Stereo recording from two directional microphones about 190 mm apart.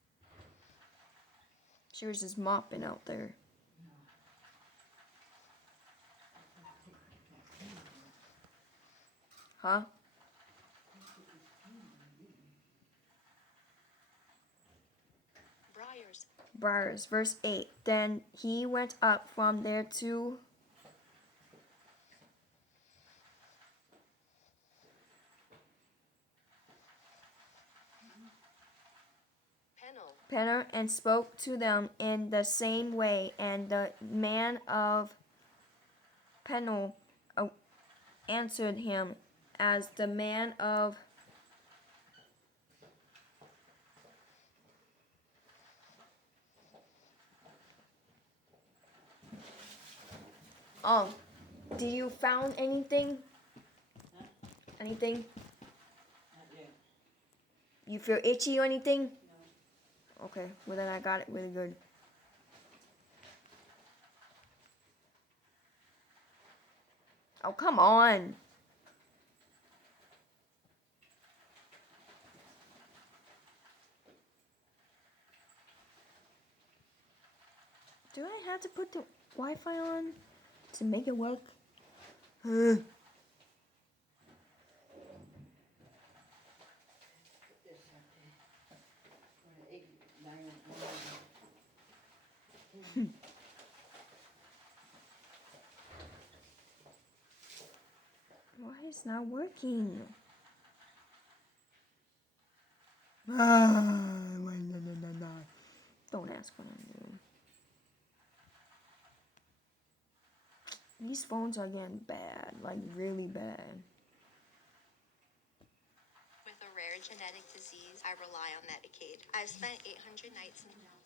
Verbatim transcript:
She was just mopping out there. Huh? Briars. Briars, verse eight. Then he went up from there to Penuel, and spoke to them in the same way, and the man of Penuel uh, answered him as the man of Oh, did you found anything? Huh? Anything? Not yet. You feel itchy or anything? No. Okay, well then I got it really good. Oh, come on. Do I have to put the Wi-Fi on to make it work? Huh. Why is it not working? Ah, don't ask what I'm doing. These phones are getting bad, like really bad. With a rare genetic disease, I rely on Medicaid. I've spent eight hundred nights in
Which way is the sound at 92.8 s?
20° left (ahead or behind).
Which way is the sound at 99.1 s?
20° left (ahead or behind).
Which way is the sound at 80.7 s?
20° left (ahead or behind).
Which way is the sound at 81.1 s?
30° left (ahead or behind).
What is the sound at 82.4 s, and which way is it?
Speech, 15° left (ahead or behind).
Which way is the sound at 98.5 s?
20° left (ahead or behind).